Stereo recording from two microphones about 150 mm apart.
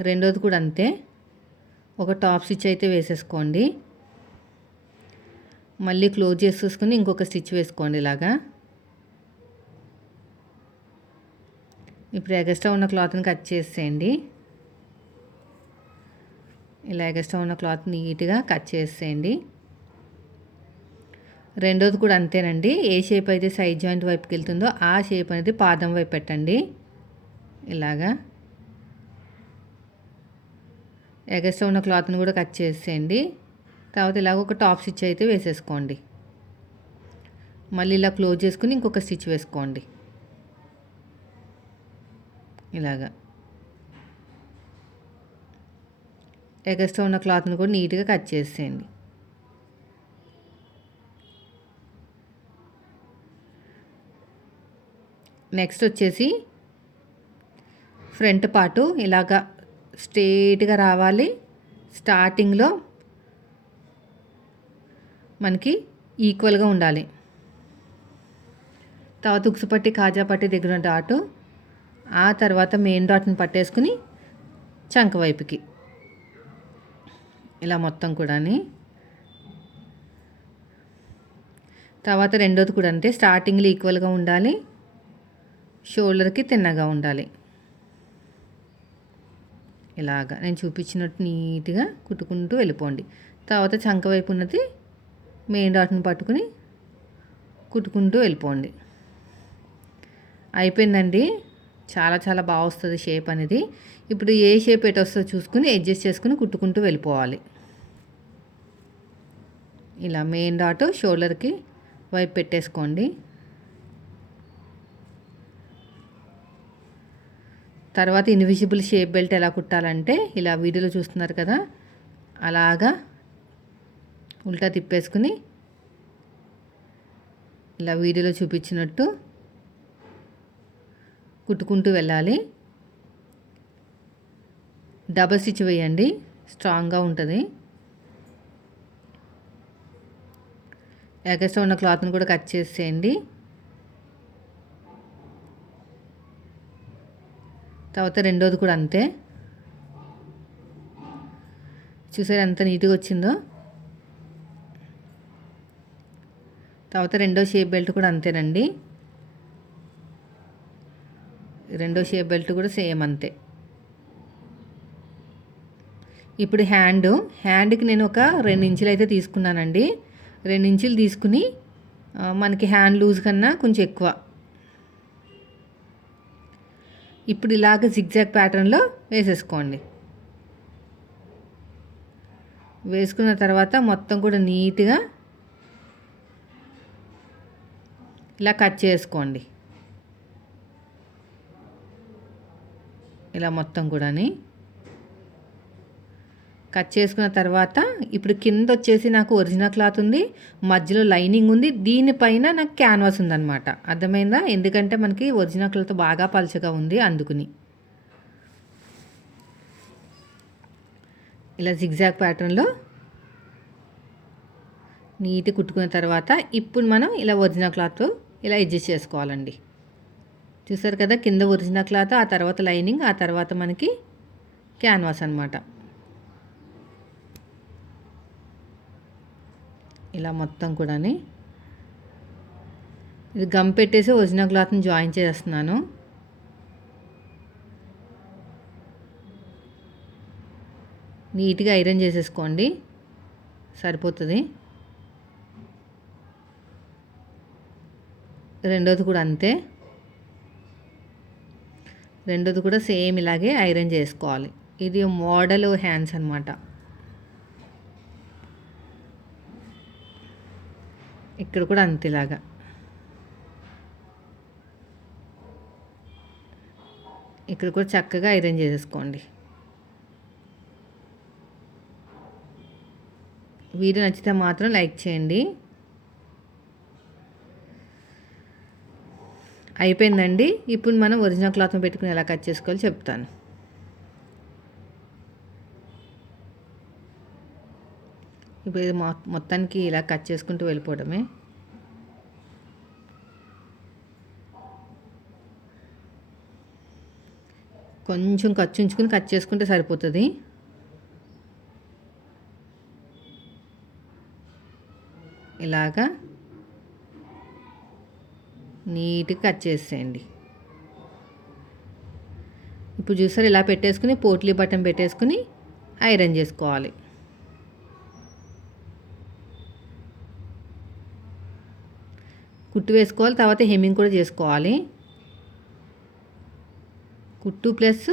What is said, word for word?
రెండోది కూడా అంతే, ఒక టాప్ స్టిచ్ అయితే వేసేసుకోండి. మళ్ళీ క్లోజ్ చేసేసుకుని ఇంకొక స్టిచ్ వేసుకోండి ఇలాగా. ఇప్పుడు ఎగస్ట్రా ఉన్న క్లాత్ని కట్ చేసేయండి. ఇలా ఎగస్ట్రా ఉన్న క్లాత్ నీట్గా కట్ చేసేయండి. రెండోది కూడా అంతేనండి, ఏ షేప్ అయితే సైడ్ జాయింట్ వైపుకి వెళ్తుందో ఆ షేప్ అనేది పాదం వైపు పెట్టండి. ఇలాగా ఎగస్ట్రా ఉన్న క్లాత్ని కూడా కట్ చేసేయండి. తర్వాత ఇలాగ ఒక టాప్ స్టిచ్ అయితే వేసేసుకోండి. మళ్ళీ ఇలా క్లోజ్ చేసుకుని ఇంకొక స్టిచ్ వేసుకోండి ఇలాగా. ఎగస్ట్రా ఉన్న క్లాత్ని కూడా నీట్గా కట్ చేసేయండి. నెక్స్ట్ వచ్చేసి ఫ్రంట్ పార్టు ఇలాగా స్ట్రేట్గా రావాలి. స్టార్టింగ్లో మనకి ఈక్వల్గా ఉండాలి. తర్వాత ఉక్సుపట్టి కాజాపట్టి దగ్గర డాటు, ఆ తర్వాత మెయిన్ డాట్ని పట్టేసుకుని చంక వైపుకి ఇలా మొత్తం కూడా. తర్వాత రెండోది కూడా అంతే, స్టార్టింగ్లో ఈక్వల్గా ఉండాలి, షోల్డర్కి తిన్నగా ఉండాలి. ఇలాగా నేను చూపించినట్టు నీట్గా కుట్టుకుంటూ వెళ్ళిపోండి. తర్వాత చంక వైపు ఉన్నది మెయిన్ డాట్ని పట్టుకుని కుట్టుకుంటూ వెళ్ళిపోండి. అయిపోయిందండి. చాలా చాలా బాగా వస్తుంది షేప్ అనేది. ఇప్పుడు ఏ షేప్ ఎటు వస్తుందో చూసుకుని అడ్జస్ట్ చేసుకుని కుట్టుకుంటూ వెళ్ళిపోవాలి. ఇలా మెయిన్ డాట్ షోల్డర్కి వైపు పెట్టేసుకోండి. తర్వాత ఇన్విజిబుల్ షేప్ బెల్ట్ ఎలా కుట్టాలంటే ఇలా వీడియోలో చూస్తున్నారు కదా, అలాగా ఉల్టా తిప్పేసుకుని ఇలా వీడియోలో చూపించినట్టు కుట్టుకుంటూ వెళ్ళాలి. డబల్ స్టిచ్ వేయండి, స్ట్రాంగ్గా ఉంటుంది. ఎగస్ట్రా ఉన్న క్లాత్ని కూడా కట్ చేసేయండి. తర్వాత రెండోది కూడా అంతే. చూసారు ఎంత నీట్గా వచ్చిందో. తర్వాత రెండో షేప్ బెల్ట్ కూడా అంతేనండి. రెండో షేప్ బెల్ట్ కూడా సేమ్ అంతే. ఇప్పుడు హ్యాండ్ హ్యాండ్కి నేను ఒక రెండు ఇంచులు అయితే తీసుకున్నానండి. రెండు ఇంచులు తీసుకుని మనకి హ్యాండ్ లూజ్ కన్నా కొంచెం ఎక్కువ ఇప్పుడు ఇలాగ జిగ్జాగ్ ప్యాటర్న్లో వేసేసుకోండి. వేసుకున్న తర్వాత మొత్తం కూడా నీట్గా ఇలా కట్ చేసుకోండి. ఇలా మొత్తం కూడాని కట్ చేసుకున్న తర్వాత ఇప్పుడు కింద వచ్చేసి నాకు ఒరిజినల్ క్లాత్ ఉంది, మధ్యలో లైనింగ్ ఉంది, దీనిపైన నాకు క్యాన్వాస్ ఉందన్నమాట. అర్థమైందా? ఎందుకంటే మనకి ఒరిజినల్ క్లాత్ బాగా పలచగా ఉంది, అందుకుని ఇలా జిగ్జాగ్ ప్యాటర్న్లో నీట్ కుట్టుకున్న తర్వాత ఇప్పుడు మనం ఇలా ఒరిజినల్ క్లాత్ ఇలా అడ్జస్ట్ చేసుకోవాలండి. చూసారు కదా, కింద ఒరిజినల్ క్లాత్, ఆ తర్వాత లైనింగ్, ఆ తర్వాత మనకి క్యాన్వాస్ అన్నమాట. ఇలా మొత్తం కూడా ఇది గమ్ పెట్టేసి ఒరిజినల్ క్లాత్ని జాయిన్ చేస్తున్నాను. నీట్గా ఐరన్ చేసేసుకోండి, సరిపోతుంది. రెండోది కూడా అంతే, రెండోది కూడా సేమ్ ఇలాగే ఐరన్ చేసుకోవాలి. ఇది మోడల్ హ్యాండ్స్ అన్నమాట. ఇక్కడ కూడా అంతేలాగా ఇక్కడ కూడా చక్కగా ఐరన్ చేసేసుకోండి. వీడియో నచ్చితే మాత్రం లైక్ చేయండి. అయిపోయిందండి. ఇప్పుడు మనం ఒరిజినల్ క్లాత్ని పెట్టుకుని ఎలా కట్ చేసుకోవాలో చెప్తాను. ఇప్పుడు ఇది మొత్తానికి ఇలా కట్ చేసుకుంటూ వెళ్ళిపోవడమే. కొంచెం ఖర్చు ఉంచుకుని కట్ చేసుకుంటే సరిపోతుంది. ఇలాగా నీట్గా కట్ చేసేయండి. ఇప్పుడు చూసారు, ఇలా పెట్టేసుకుని పోట్లీ బటన్ పెట్టేసుకుని ఐరన్ చేసుకోవాలి. కుట్టు వేసుకోవాలి, తర్వాత హెమ్మింగ్ కూడా చేసుకోవాలి. కుట్టు ప్లస్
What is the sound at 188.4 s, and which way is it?
A woman's voice, 55° right (ahead or behind).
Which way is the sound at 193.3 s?
55° right (ahead or behind).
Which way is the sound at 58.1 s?
55° right (ahead or behind).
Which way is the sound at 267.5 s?
50° right (ahead or behind).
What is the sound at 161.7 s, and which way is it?
Speech, 55° right (ahead or behind).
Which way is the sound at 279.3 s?
50° right (ahead or behind).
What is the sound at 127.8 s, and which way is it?
A woman's voice, 55° right (ahead or behind).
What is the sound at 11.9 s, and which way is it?
A woman's voice, 55° right (ahead or behind).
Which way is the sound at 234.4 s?
50° right (ahead or behind).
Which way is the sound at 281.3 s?
55° right (ahead or behind).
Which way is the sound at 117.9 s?
55° right (ahead or behind).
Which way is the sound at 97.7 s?
55° right (ahead or behind).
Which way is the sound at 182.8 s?
55° right (ahead or behind).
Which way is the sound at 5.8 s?
50° right (ahead or behind).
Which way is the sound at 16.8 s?
55° right (ahead or behind).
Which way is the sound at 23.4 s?
55° right (ahead or behind).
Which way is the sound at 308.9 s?
55° right (ahead or behind).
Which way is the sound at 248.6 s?
50° right (ahead or behind).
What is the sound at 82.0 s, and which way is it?
Speech, 55° right (ahead or behind).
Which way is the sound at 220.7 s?
50° right (ahead or behind).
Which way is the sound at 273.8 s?
50° right (ahead or behind).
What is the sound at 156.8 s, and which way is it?
Speech, 55° right (ahead or behind).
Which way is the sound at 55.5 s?
55° right (ahead or behind).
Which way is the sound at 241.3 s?
50° right (ahead or behind).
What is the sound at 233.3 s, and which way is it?
Speech, 50° right (ahead or behind).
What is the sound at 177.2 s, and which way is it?
Speech, 55° right (ahead or behind).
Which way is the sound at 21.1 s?
55° right (ahead or behind).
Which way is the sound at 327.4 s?
50° right (ahead or behind).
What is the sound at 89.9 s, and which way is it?
Speech, 60° right (ahead or behind).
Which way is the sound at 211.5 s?
50° right (ahead or behind).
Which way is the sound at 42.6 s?
55° right (ahead or behind).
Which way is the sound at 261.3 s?
50° right (ahead or behind).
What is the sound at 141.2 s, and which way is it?
Speech, 55° right (ahead or behind).